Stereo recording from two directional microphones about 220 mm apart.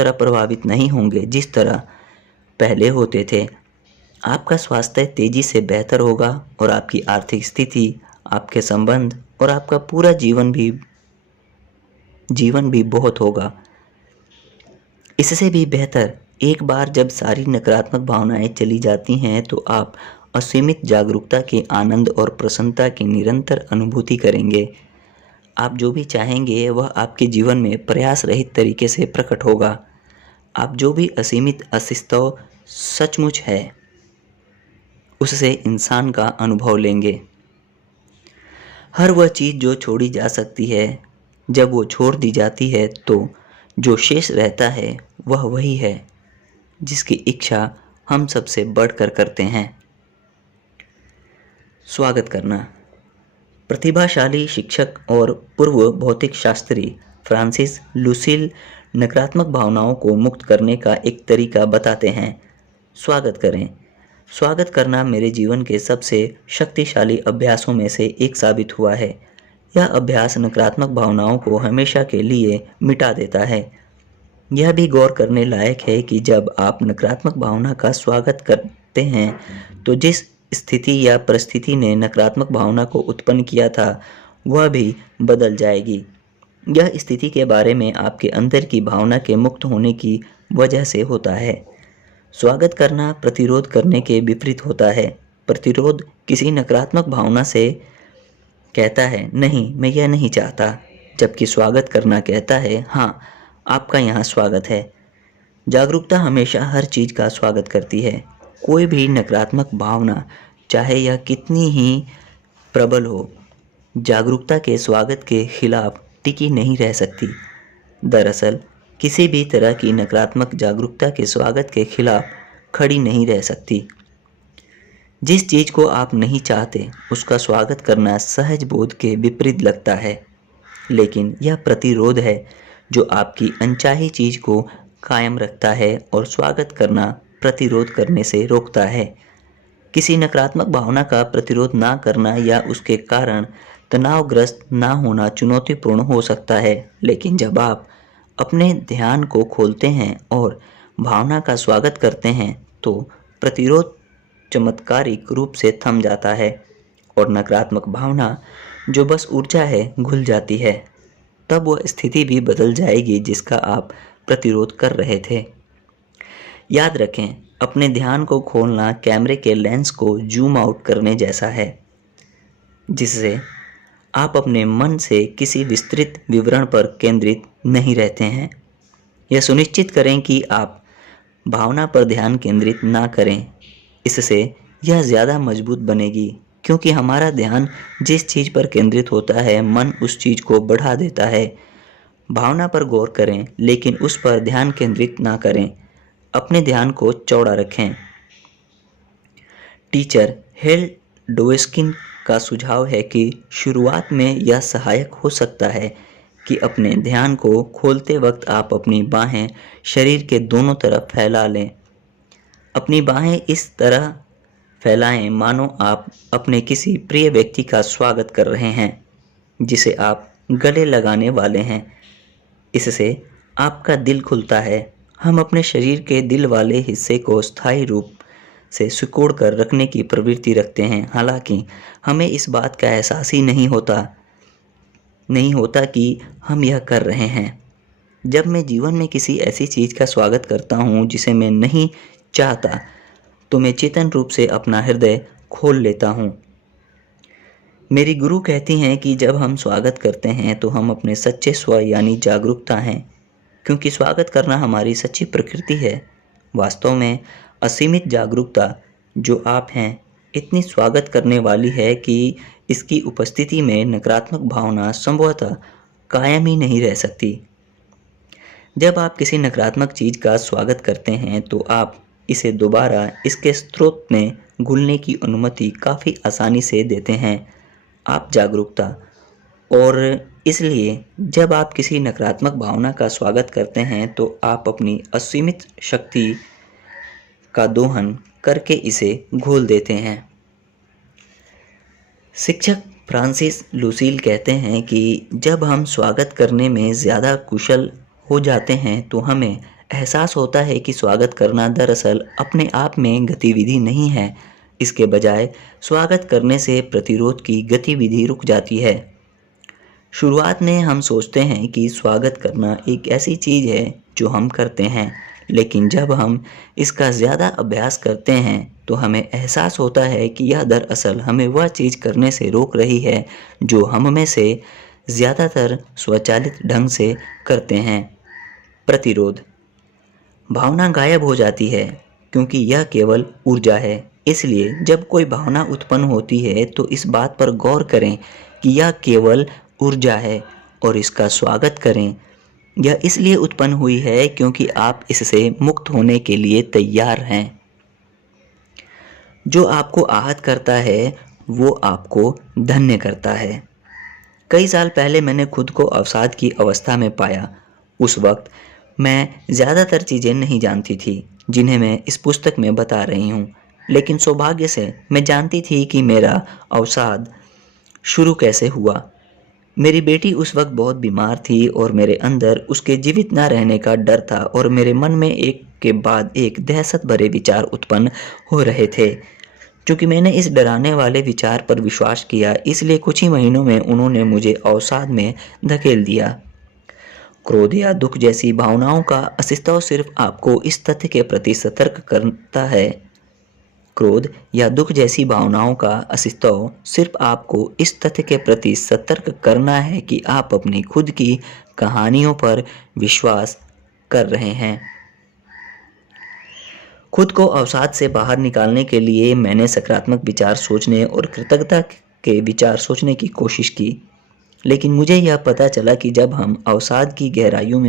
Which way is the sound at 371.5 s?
45° right (ahead or behind).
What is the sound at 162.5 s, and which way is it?
Speech, 50° right (ahead or behind).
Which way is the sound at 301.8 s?
50° right (ahead or behind).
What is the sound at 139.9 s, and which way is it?
Speech, 50° right (ahead or behind).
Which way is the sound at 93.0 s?
50° right (ahead or behind).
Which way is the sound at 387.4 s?
50° right (ahead or behind).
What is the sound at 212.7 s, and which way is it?
Speech, 50° right (ahead or behind).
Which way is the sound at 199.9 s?
50° right (ahead or behind).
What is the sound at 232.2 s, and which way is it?
Speech, 45° right (ahead or behind).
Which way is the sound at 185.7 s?
50° right (ahead or behind).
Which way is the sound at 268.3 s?
45° right (ahead or behind).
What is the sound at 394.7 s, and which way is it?
Speech, 50° right (ahead or behind).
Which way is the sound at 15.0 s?
50° right (ahead or behind).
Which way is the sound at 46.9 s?
50° right (ahead or behind).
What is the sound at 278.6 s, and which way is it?
Speech, 50° right (ahead or behind).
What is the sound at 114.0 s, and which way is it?
Speech, 50° right (ahead or behind).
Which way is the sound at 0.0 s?
50° right (ahead or behind).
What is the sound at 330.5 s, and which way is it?
Speech, 50° right (ahead or behind).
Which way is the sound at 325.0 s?
50° right (ahead or behind).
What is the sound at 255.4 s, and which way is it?
Speech, 50° right (ahead or behind).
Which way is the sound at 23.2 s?
50° right (ahead or behind).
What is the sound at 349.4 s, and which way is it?
Speech, 50° right (ahead or behind).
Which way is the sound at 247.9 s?
50° right (ahead or behind).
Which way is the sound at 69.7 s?
50° right (ahead or behind).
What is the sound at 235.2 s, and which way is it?
Speech, 50° right (ahead or behind).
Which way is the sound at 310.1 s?
50° right (ahead or behind).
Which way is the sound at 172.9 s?
50° right (ahead or behind).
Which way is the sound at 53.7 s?
50° right (ahead or behind).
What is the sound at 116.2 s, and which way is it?
Speech, 50° right (ahead or behind).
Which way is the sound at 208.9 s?
50° right (ahead or behind).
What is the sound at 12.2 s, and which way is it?
Speech, 50° right (ahead or behind).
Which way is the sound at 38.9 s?
50° right (ahead or behind).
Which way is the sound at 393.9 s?
50° right (ahead or behind).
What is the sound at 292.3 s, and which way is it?
Speech, 45° right (ahead or behind).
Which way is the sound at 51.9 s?
50° right (ahead or behind).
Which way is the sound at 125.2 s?
50° right (ahead or behind).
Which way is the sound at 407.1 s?
50° right (ahead or behind).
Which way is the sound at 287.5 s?
45° right (ahead or behind).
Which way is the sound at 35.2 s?
50° right (ahead or behind).